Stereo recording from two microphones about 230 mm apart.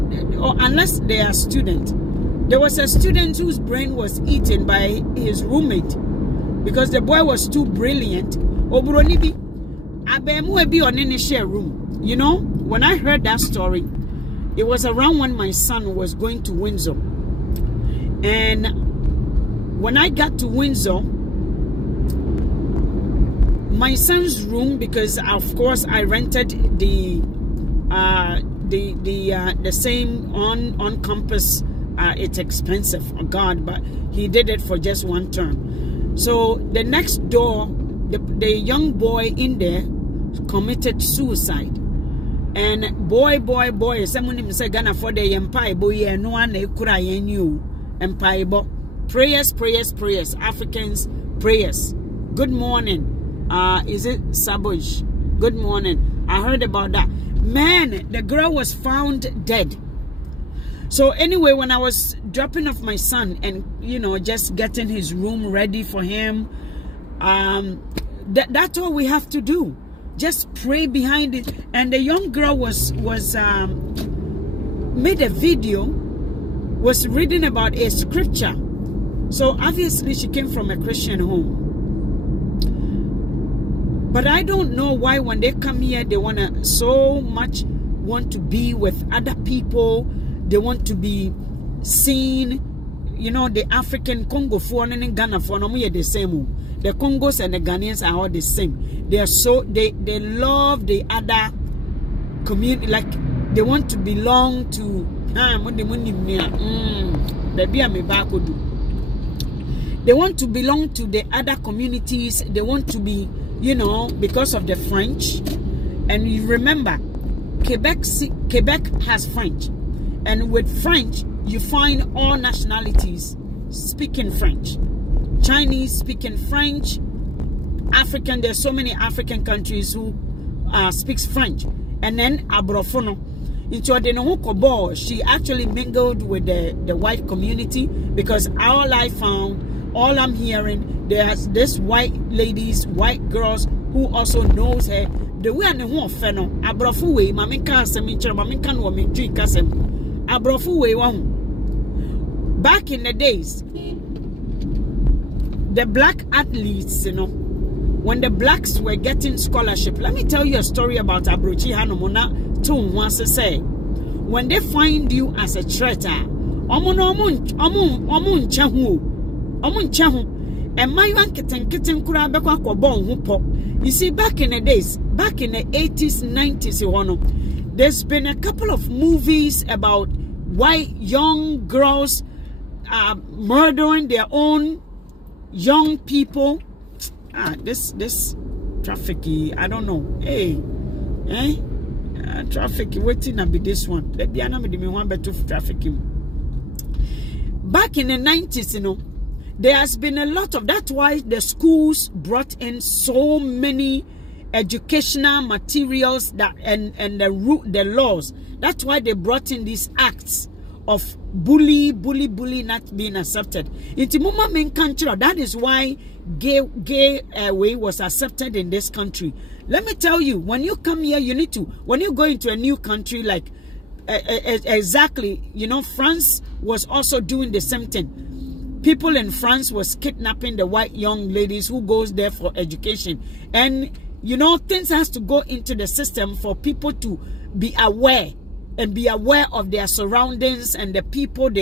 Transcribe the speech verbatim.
or unless they are students. There was a student whose brain was eaten by his roommate because the boy was too brilliant. Obroni bi abemu ebi on any share room. You know, when I heard that story, it was around when my son was going to Windsor. And when I got to Windsor, my son's room, because of course I rented the uh, the the uh, the same on on campus. Uh, it's expensive, oh God, but he did it for just one term. So the next door, the, the young boy in there committed suicide. And boy, boy, boy, someone said Ghana for the empire, boy, no one kura you empire. Prayers, prayers, prayers. Africans, prayers. Good morning. Uh, is it Sabuj? Good morning. I heard about that. Man, the girl was found dead. So anyway, when I was dropping off my son and, you know, just getting his room ready for him, um, that that's all we have to do. Just pray behind it. And the young girl was was um, made a video, was reading about a scripture. So obviously she came from a Christian home. But I don't know why when they come here, they want to so much want to be with other people. They want to be seen. You know, the African Congo for and Ghana for no are the same. The Congos and the Ghanaians are all the same. They are so they they love the other community, like they want to belong to ah mm, baby I'm back do. They want to belong to the other communities. They want to be, you know, because of the French. And you remember, Quebec Quebec has French. And with French, you find all nationalities speaking French. Chinese speaking French. African, there's so many African countries who uh, speaks French. And then Abrofono. She actually mingled with the, the white community, because all I found, all I'm hearing, there's this white ladies, white girls who also knows her. The way I know feno, Abrofu way, Maminka Semicha, Maminka no Minji Kasem. Abrofu way one. Back in the days, the black athletes, you know, when the blacks were getting scholarship, let me tell you a story about Abrochi Hanomona to once say, when they find you as a traitor, omun omun omun omun chahu omun chahu and my one kitten kitten kura bekwa kwobon ho po. You see, back in the days, back in the eighties, nineties, there's been a couple of movies about white young girls uh, murdering their own young people. Ah, this this trafficky, I don't know. Hey, eh? Uh, traffic waiting to be this one. Let me me me one better trafficking. Back in the nineties, you know, there has been a lot of. That's why the schools brought in so many educational materials that and and the root the laws. That's why they brought in these acts of bully, bully, bully not being accepted. Into Muma main country, that is why gay gay uh, way was accepted in this country. Let me tell you, when you come here, you need to, when you go into a new country, like uh, uh, exactly, you know, France was also doing the same thing. People in France was kidnapping the white young ladies who goes there for education. And, you know, things has to go into the system for people to be aware and be aware of their surroundings and the people they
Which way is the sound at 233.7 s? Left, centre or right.
Left.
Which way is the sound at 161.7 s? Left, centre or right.
Left.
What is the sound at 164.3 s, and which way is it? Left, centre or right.
Speech, centre.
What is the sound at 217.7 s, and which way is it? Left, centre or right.
Speech, left.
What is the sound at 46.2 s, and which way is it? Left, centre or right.
Speech, left.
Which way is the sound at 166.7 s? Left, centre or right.
Left.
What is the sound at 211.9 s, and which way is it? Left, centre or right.
Speech, left.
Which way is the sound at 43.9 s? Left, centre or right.
Left.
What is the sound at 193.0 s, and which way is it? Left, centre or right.
Speech, left.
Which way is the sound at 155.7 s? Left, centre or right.
Left.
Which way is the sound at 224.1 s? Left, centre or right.
Left.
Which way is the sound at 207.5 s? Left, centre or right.
Left.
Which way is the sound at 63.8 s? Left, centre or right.
Left.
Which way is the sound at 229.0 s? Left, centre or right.
Left.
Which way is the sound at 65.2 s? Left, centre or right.
Left.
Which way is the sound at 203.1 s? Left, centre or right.
Left.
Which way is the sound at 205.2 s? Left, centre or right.
Left.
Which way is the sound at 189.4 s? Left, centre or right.
Left.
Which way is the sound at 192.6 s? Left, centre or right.
Left.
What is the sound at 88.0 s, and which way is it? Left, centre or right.
Speech, centre.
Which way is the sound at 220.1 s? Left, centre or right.
Left.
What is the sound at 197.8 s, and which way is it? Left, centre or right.
Speech, left.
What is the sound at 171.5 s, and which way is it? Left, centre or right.
Speech, centre.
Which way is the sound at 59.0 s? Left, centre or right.
Left.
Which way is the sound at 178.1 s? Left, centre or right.
Left.